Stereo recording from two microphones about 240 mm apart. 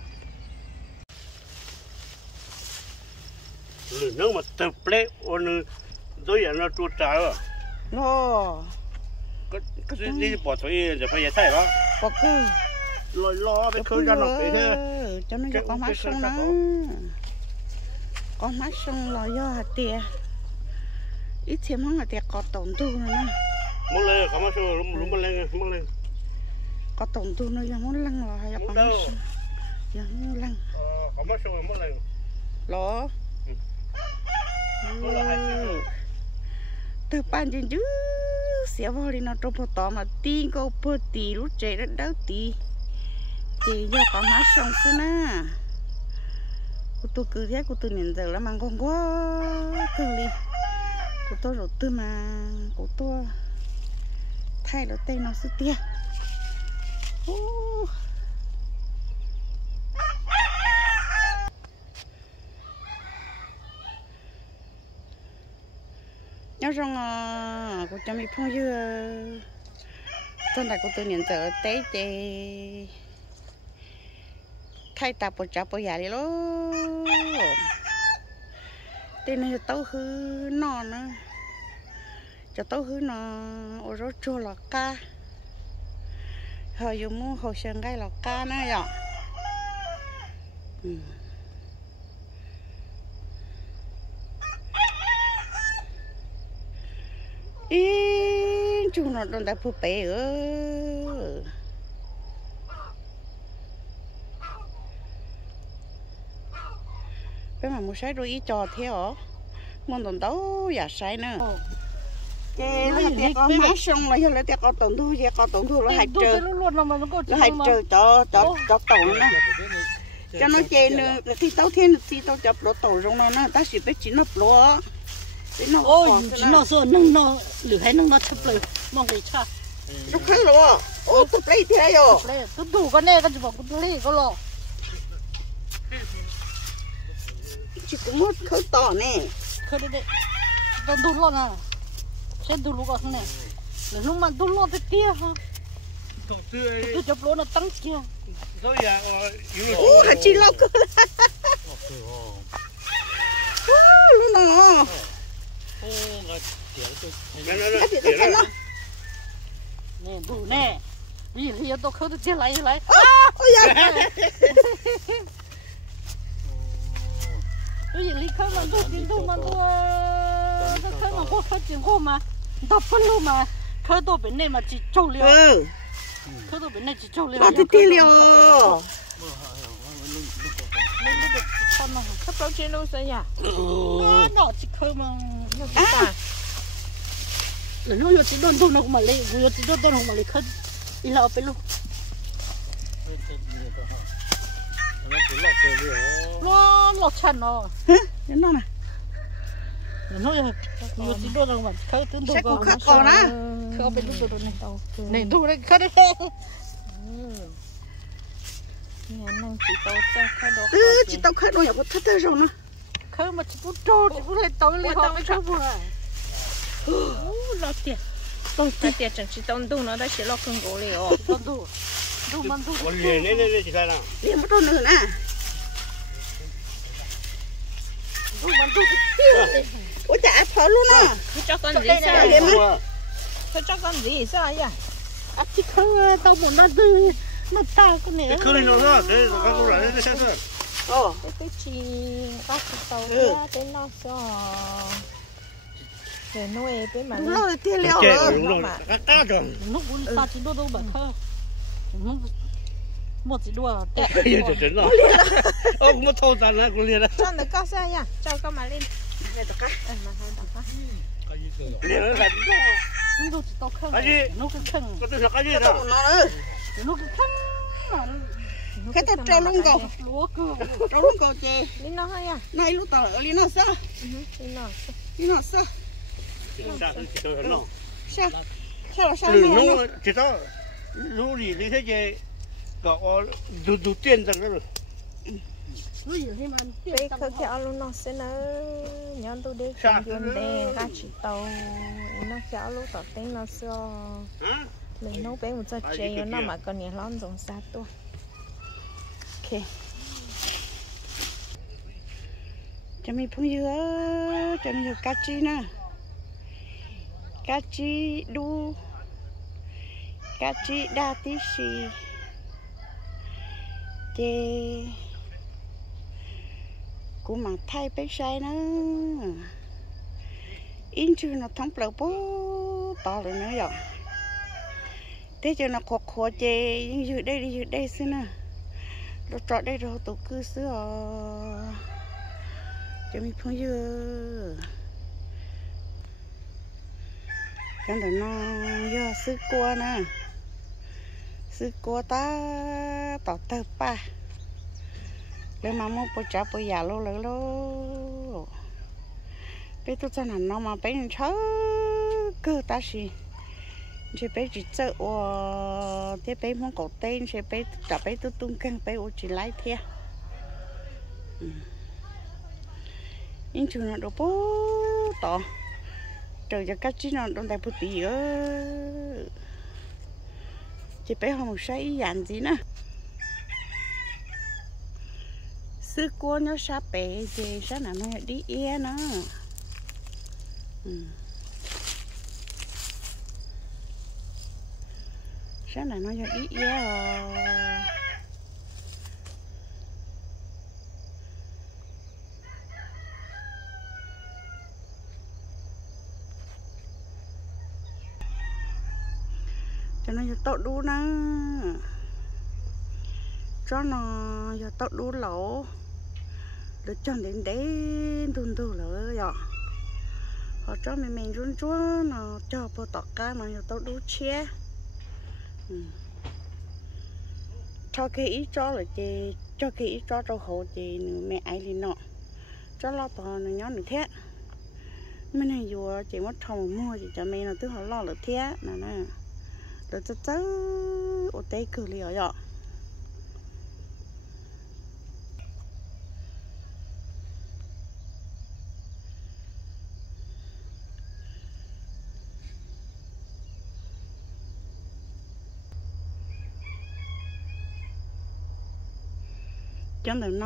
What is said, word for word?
lửa nước mà tập lệ ôn rồi nó chuột trái rồi nó cái cái gì bỏ thôi giờ phải thay đó bỏ cơ lôi lo với khơi ra nó phải thế cho nó có mắt sông nó có mắt sông lo do hạt tía ít thêm không hạt tía có tổn tu nữa muốn lên có mắt sông lúc muốn lên muốn lên có tổn tu nữa giờ muốn lăn lo hay có mắt sông giờ muốn lăn có mắt sông muốn lên lo từ ban trên chứ sẽ vào đi nó trong phố tỏ mà tin câu bơ tì lúc trẻ rất đau tì chị giờ có má sông xưa na cô tôi cứ thế cô tôi nhìn giờ là mang con quá cưng đi cô tôi rồi tư mà cô tôi thay đổi tay nó xưa tia nhớ rằng à cô cho mình phong dư trong đại cô tôi nhận giờ tế chị thay tập bộ chạp bộ giả đi lố tên này tao hư nọ nữa cho tao hư nọ ở đó chua lọ ca hồi dù mua hồ sân gai lọ ca nữa vậy ừ. Ý chúng nó đang phụ bể ơ bây mà mua sái rồi ý trò thế hả muốn tồn đấu giả sái nữa cái là tiệc có má sông là là tiệc có tổn thu tiệc có tổn thu là hại trừ là hại trừ cho cho cho tổn nữa cho nó chê nữa khi tao thiên thì tao chập nó tổn trong nó nó ta chỉ biết chỉ nó lúa ôi chỉ nó rồi nâng nó lửa hay nâng nó chụp lại mong để cha chụp khác rồi ô chụp lấy thế rồi tôi đủ con này con chụp vào con lấy con lò chỉ có một khơi tỏ nè khơi đấy đấy tôi đủ lon à sẽ đủ lúa con này là lúc mà đủ lon cái tia ha tôi chụp lúa nó tăng kia rồi à ô là chỉ lâu cơ luôn nào nè đủ nè vì thì tôi không được lấy lấy ôi giời tôi chỉ không mà tôi chỉ tôi mà tôi không mà có phát triển không mà đập phân luôn mà khơi tôi bên này mà chỉ trâu liều khơi tôi bên này chỉ trâu liều thì tiêu liều con mà sắp tới trên đâu sao ya nó chỉ khơi mà à là nó vô chỉ đôn đôn nó mà lấy vô chỉ đôn đôn mà lấy khơi đi laoไปluôn nó lọt chân nó đến đâu này nó vô chỉ đôn mà khơi tương tự còn khơi còn á khơiไปluôn đôn này tao này đôn này khơi đấy nhà năng chỉ tao ra khơi đó chỉ tao khơi đó nhà có thất thế rồi nè khơi mà chỉ bút trâu chỉ bút lên tao lên họ mới khơi vừa lọt tiền tao tiền chẳng chỉ tao đun nó đã chỉ lọt cưng gỗ liền oh tao đun đun mà đun liền này này chỉ là nào liền mà đun nữa nè đun mà đun ôi chả phở luôn à cho con gì sao vậy cho con gì sao vậy à chỉ khơi tao muốn nó đun nó tao cái này khơi này nó đó cái cái cái này nó sao sao ồ cái chi các tàu ra đến nó sao nó ấy bên mà nó thì liệu rồi mà cá rồi nó cũng ta chỉ đua đâu mà thôi nó một chỉ đua tệ rồi ông nó thâu ra là cũng liền đấy cho nó cao xe nha cho cao mà lên để đặt cá mà hai đặt cá liền nó làm nó đâu chỉ tao khăng nó cái khăng có tôi cái gì đó nó cái khăng cái tao treo lông cầu treo lông cầu chê lên nó hay à này lúc tao ở lên nó sao lên nó lên nó sao sao sao sao sao nó chỉ đó lúc gì như thế chứ có đủ đủ tiền rằng đó rồi bây giờ khi ông nó sẽ nó nhon tôi đi dùng đèn cá chỉ tàu nó kéo lúc tao tính nó xưa mình nấu bé một giờ chơi nó mà còn nhiều lắm giống sát tôi ok cho mình phun dừa cho mình cá chi nè cá chi đu cá chi đa tí xì chê của mà thay bé sai nữa in chưa nó thấm bờ bố to rồi nữa rồi thế cho nó khó khó chê nhưng dưới đây đi dưới đây xem nè rồi trọ đây rồi tụ cư xưa cho mình phun dừa cái này nó do sư cua nè sư cua ta tỏ tơ pa lấy mà mua bò chả bò già lô lỡ lô bé tôi cho nó mà bé chớ cơ ta xí chỉ bé chỉ chơi ô thế bé muốn cổ tên chỉ bé trả bé tôi tung căng bé ô chỉ lái theo nhưng chú nó đồ bố tỏ trời cho các chị nó trong tay bút tí ơ chị bé không một say dàn gì nữa sư cô nó sắp bé gì sao nào mà đi e nó sao nào nó đi e rồi cho nó tốt đu nó cho nó giờ tốt đu lẩu được chọn đến đấy đun đu lỡ rồi họ cho mình mình run chúa nó cho bộ tọt cá mà giờ tốt đu chia cho cái ý cho là chị cho cái ý cho cho hộ chị mẹ ai đi nọ cho lo tò nó nhón được thế mấy này vừa chị mất thòng mua chị cho mẹ nó tức họ lo được thế nè nè rồi cho cháu ở đây cứ liều rồi cho nên nó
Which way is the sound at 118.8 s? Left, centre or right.
Left.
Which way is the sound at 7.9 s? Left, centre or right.
Centre.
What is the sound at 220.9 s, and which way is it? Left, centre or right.
Speech, left.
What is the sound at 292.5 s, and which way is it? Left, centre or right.
Speech, centre.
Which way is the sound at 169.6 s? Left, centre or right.
Right.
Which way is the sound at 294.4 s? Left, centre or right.
Left.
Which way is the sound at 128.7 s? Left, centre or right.
Right.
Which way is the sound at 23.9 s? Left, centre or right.
Left.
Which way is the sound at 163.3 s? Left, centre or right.
Left.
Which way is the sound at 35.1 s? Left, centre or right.
Left.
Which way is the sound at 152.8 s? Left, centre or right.
Left.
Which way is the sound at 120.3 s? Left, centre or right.
Left.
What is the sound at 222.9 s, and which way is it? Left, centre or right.
Speech, left.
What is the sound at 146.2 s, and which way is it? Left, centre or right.
Speech, left.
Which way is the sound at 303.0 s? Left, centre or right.
Centre.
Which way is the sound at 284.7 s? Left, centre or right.
Left.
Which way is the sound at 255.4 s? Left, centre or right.
Centre.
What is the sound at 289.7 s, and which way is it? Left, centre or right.
Speech, left.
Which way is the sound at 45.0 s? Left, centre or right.
Centre.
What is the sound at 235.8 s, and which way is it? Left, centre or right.
Speech, right.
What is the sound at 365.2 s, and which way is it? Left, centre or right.
Speech, centre.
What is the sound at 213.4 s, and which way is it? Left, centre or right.
Speech, centre.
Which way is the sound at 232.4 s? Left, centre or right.
Left.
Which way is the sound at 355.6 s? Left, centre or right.
Centre.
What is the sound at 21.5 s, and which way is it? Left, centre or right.
Speech, centre.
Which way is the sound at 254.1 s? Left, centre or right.
Left.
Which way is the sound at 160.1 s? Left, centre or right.
Centre.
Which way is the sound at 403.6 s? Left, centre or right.
Centre.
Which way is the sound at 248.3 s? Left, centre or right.
Left.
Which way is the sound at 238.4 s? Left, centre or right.
Left.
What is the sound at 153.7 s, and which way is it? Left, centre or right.
Speech, left.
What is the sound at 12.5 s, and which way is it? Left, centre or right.
Cat, right.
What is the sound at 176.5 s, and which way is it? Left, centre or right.
Speech, right.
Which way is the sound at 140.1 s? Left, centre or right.
Left.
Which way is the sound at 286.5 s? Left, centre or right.
Centre.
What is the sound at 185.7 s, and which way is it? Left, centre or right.
Speech, left.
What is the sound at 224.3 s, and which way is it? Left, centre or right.
Speech, left.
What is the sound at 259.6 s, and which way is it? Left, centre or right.
Speech, left.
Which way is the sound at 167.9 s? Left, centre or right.
Right.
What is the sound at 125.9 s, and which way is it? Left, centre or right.
Speech, right.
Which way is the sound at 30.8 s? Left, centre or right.
Left.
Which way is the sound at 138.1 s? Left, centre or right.
Left.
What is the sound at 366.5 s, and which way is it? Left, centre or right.
Speech, centre.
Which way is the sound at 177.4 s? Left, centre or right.
Left.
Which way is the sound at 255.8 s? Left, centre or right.
Left.